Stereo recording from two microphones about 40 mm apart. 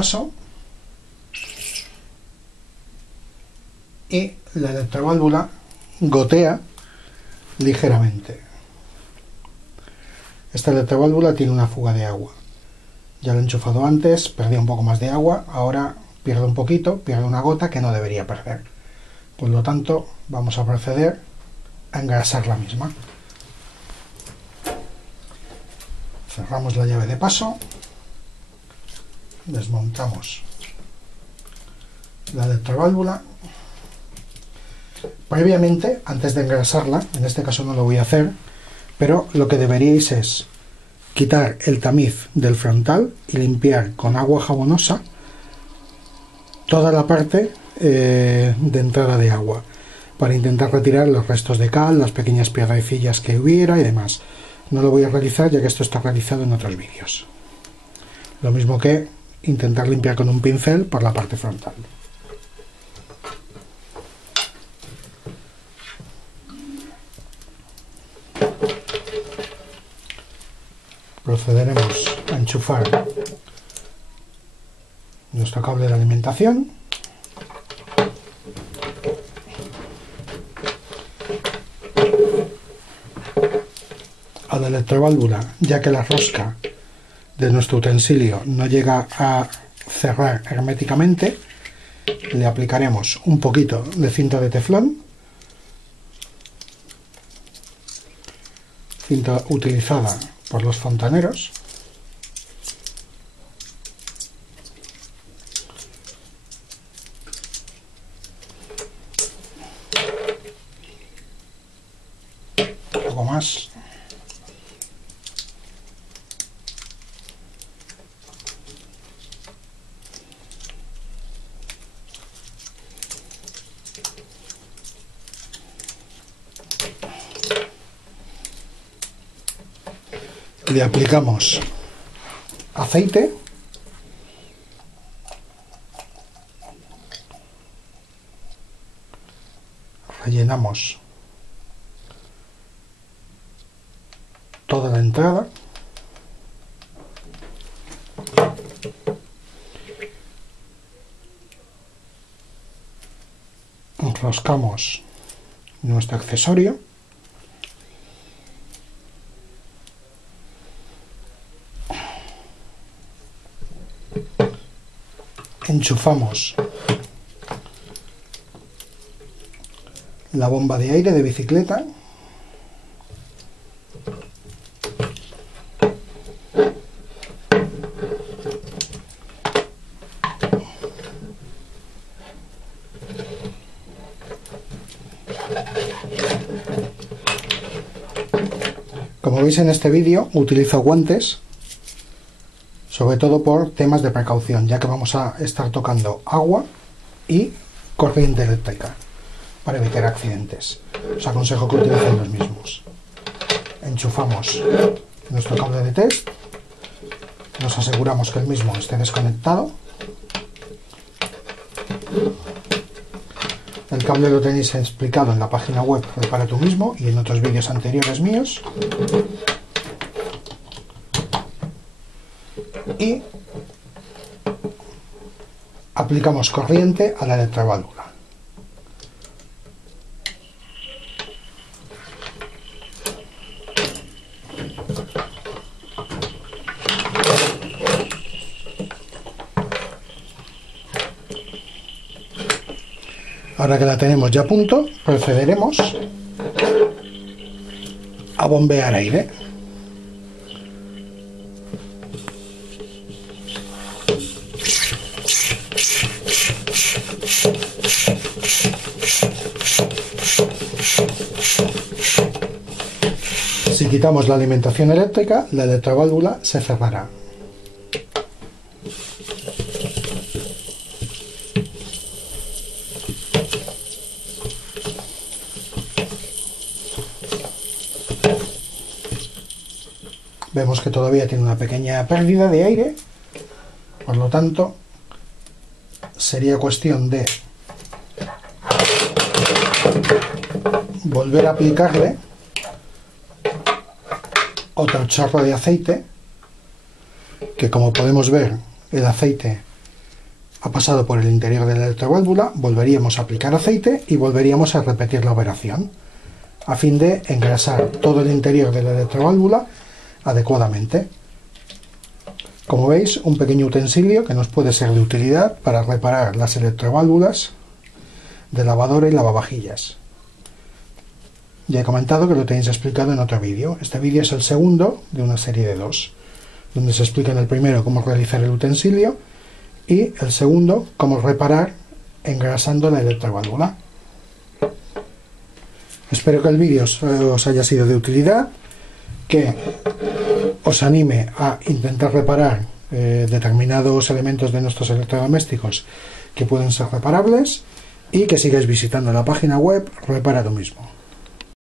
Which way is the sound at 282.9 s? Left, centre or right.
Centre.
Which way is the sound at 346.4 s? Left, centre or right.
Right.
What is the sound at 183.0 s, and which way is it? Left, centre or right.
Sewing machine, centre.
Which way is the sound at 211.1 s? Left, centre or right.
Centre.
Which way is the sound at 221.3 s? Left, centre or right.
Centre.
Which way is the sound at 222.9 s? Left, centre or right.
Centre.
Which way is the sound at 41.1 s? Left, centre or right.
Right.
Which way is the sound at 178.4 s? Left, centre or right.
Centre.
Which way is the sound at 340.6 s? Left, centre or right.
Right.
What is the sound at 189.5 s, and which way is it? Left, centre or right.
Speech, right.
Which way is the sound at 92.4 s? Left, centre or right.
Right.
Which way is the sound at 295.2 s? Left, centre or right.
Centre.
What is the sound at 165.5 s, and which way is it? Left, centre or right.
Speech, right.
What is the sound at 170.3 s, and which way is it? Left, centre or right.
Speech, right.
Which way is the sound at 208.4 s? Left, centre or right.
Right.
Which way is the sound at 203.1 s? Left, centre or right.
Centre.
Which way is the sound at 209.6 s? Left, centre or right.
Centre.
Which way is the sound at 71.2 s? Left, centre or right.
Right.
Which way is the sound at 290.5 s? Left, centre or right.
Centre.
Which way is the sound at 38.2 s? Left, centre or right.
Right.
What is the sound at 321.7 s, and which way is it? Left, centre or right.
Speech, right.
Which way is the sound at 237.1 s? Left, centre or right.
Centre.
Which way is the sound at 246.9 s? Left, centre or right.
Centre.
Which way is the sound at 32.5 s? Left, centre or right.
Centre.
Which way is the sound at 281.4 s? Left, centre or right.
Right.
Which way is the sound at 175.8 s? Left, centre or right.
Centre.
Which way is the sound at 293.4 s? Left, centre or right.
Centre.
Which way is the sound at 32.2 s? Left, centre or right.
Centre.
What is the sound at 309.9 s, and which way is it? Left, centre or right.
Speech, right.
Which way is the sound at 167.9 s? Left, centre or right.
Centre.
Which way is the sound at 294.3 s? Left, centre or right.
Centre.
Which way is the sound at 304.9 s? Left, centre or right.
Right.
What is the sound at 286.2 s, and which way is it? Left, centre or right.
Speech, centre.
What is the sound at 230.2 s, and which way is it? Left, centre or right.
Tick-tock, centre.